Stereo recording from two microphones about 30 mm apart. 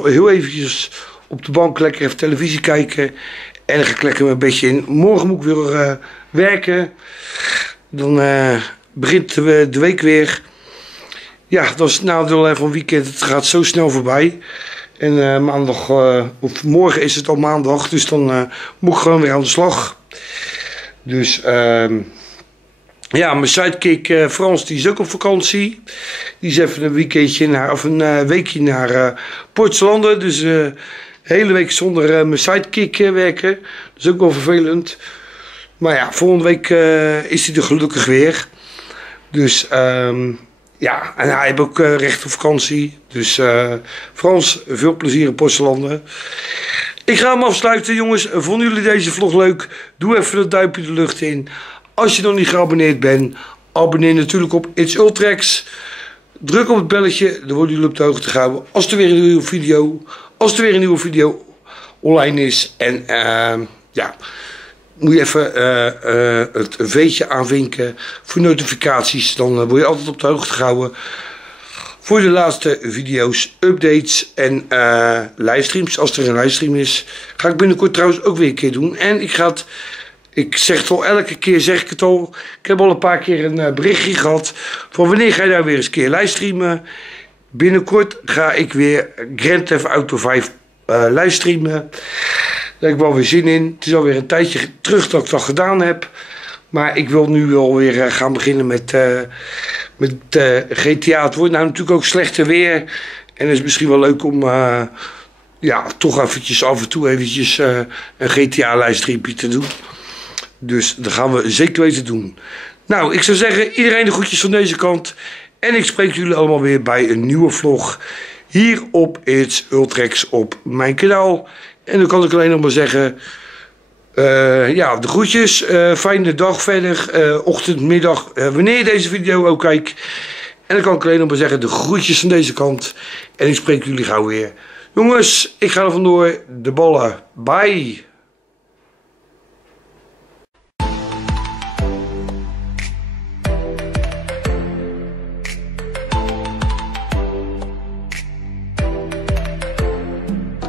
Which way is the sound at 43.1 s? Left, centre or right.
Centre.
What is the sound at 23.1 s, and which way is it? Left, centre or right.
Speech, centre.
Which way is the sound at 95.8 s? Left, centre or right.
Right.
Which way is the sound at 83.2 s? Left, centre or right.
Centre.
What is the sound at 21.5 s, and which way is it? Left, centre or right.
Speech, right.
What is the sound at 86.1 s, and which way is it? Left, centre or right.
Speech, centre.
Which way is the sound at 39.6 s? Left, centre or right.
Centre.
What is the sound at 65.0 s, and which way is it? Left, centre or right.
Speech, centre.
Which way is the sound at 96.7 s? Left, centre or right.
Centre.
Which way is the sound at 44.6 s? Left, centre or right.
Centre.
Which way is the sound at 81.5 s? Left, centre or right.
Centre.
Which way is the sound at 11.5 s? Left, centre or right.
Centre.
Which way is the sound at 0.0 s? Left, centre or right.
Centre.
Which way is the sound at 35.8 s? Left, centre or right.
Centre.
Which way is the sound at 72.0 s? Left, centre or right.
Centre.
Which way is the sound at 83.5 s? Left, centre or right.
Right.